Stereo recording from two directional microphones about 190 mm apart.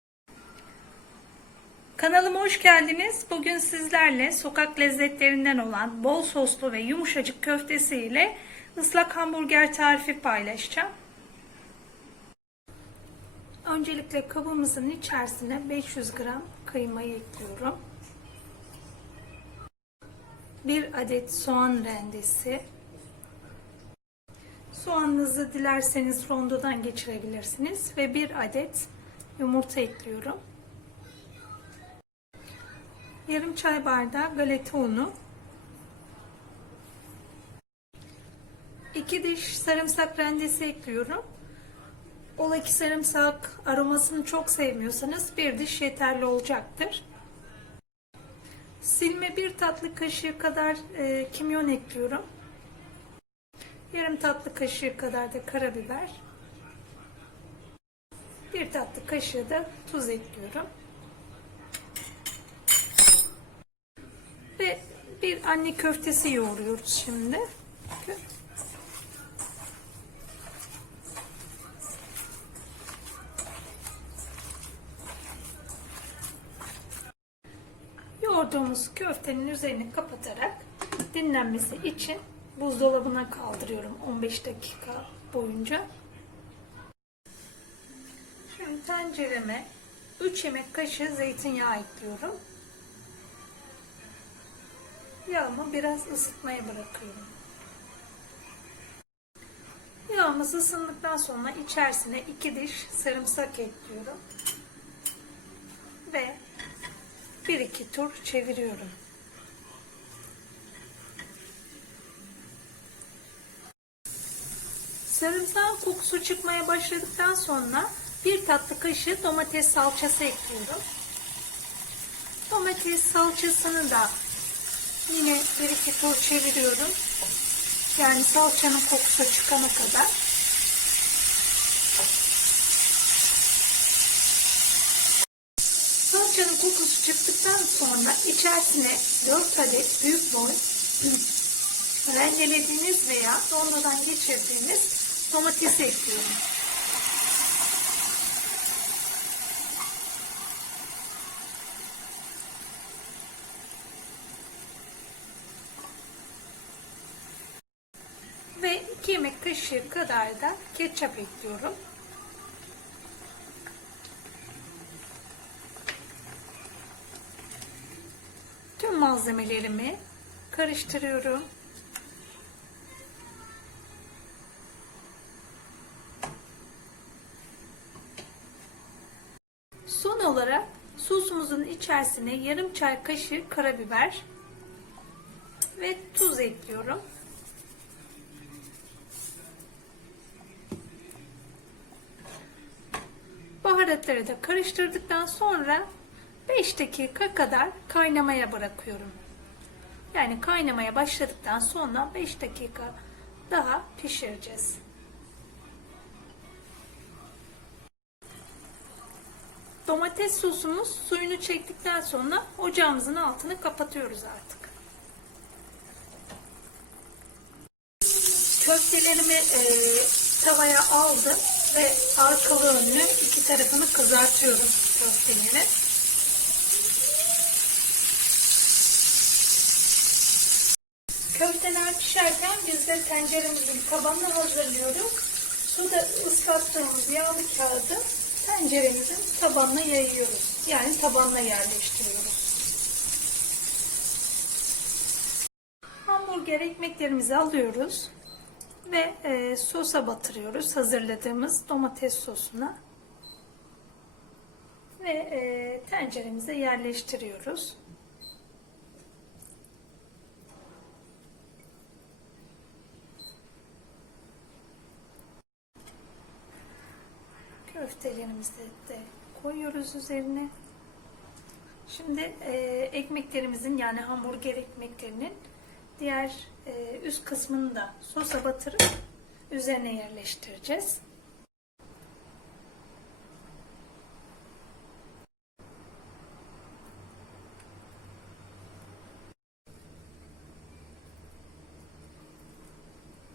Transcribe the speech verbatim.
Kanalıma hoş geldiniz. Bugün sizlerle sokak lezzetlerinden olan bol soslu ve yumuşacık köftesi ile ıslak hamburger tarifi paylaşacağım. Öncelikle kabımızın içerisine beş yüz gram kıymayı ekliyorum. bir adet soğan rendesi. Soğanınızı dilerseniz rondodan geçirebilirsiniz ve bir adet yumurta ekliyorum. Yarım çay bardağı galeta unu. iki diş sarımsak rendesi ekliyorum. Ola ki sarımsak aromasını çok sevmiyorsanız bir diş yeterli olacaktır. Silme bir tatlı kaşığı kadar e, kimyon ekliyorum. Yarım tatlı kaşığı kadar da karabiber. Bir tatlı kaşığı da tuz ekliyorum. Ve bir anne köftesi yoğuruyoruz şimdi. Yoğurduğumuz köftenin üzerini kapatarak dinlenmesi için buzdolabına kaldırıyorum on beş dakika boyunca. Şimdi tencereme üç yemek kaşığı zeytinyağı ekliyorum. Yağımı biraz ısıtmaya bırakıyorum. Yağımız ısındıktan sonra içerisine iki diş sarımsak ekliyorum. Ve bir iki tur çeviriyorum. Sarımsağın kokusu çıkmaya başladıktan sonra bir tatlı kaşığı domates salçası ekliyorum. Domates salçasını da yine bir iki tur çeviriyorum. Yani salçanın kokusu çıkana kadar. Salçanın kokusu çıktıktan sonra içerisine dört adet büyük boy rendelediğiniz veya rondodan geçirdiğiniz domatesi ekliyorum. Ve iki yemek kaşığı kadar da ketçap ekliyorum. Tüm malzemelerimi karıştırıyorum. Son olarak sosumuzun içerisine yarım çay kaşığı karabiber ve tuz ekliyorum. Baharatları da karıştırdıktan sonra beş dakika kadar kaynamaya bırakıyorum. Yani kaynamaya başladıktan sonra beş dakika daha pişireceğiz. Domates sosumuz suyunu çektikten sonra ocağımızın altını kapatıyoruz artık. Köftelerimi e, tavaya aldım ve arkalı önlü iki tarafını kızartıyorum köftelerini. Köfteler pişerken biz de tenceremizin tabanını hazırlıyoruz. Suda ıslattığımız yağlı kağıdı tenceremizin tabanına yayıyoruz. Yani tabanına yerleştiriyoruz. Hamburger ekmeklerimizi alıyoruz ve e, sosa batırıyoruz. Hazırladığımız domates sosuna ve e, tenceremize yerleştiriyoruz. Köftelerimizi de koyuyoruz üzerine. Şimdi e, ekmeklerimizin yani hamburger ekmeklerinin diğer e, üst kısmını da sosa batırıp üzerine yerleştireceğiz.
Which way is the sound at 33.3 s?
60° left (ahead or behind).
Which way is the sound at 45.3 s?
60° left (ahead or behind).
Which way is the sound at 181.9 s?
65° left (ahead or behind).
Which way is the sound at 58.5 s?
55° left (ahead or behind).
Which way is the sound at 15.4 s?
60° left (ahead or behind).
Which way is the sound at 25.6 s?
55° left (ahead or behind).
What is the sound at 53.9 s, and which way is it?
Speech, 60° left (ahead or behind).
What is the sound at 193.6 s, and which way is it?
A woman's voice, 60° left (ahead or behind).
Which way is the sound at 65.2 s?
55° left (ahead or behind).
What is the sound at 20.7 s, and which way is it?
A woman's voice, 65° left (ahead or behind).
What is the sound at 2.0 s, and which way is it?
A woman's voice, 5° right (ahead or behind).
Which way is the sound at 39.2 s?
55° left (ahead or behind).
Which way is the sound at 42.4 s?
60° left (ahead or behind).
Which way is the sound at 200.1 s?
60° left (ahead or behind).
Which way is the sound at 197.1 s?
60° left (ahead or behind).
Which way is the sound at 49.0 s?
55° left (ahead or behind).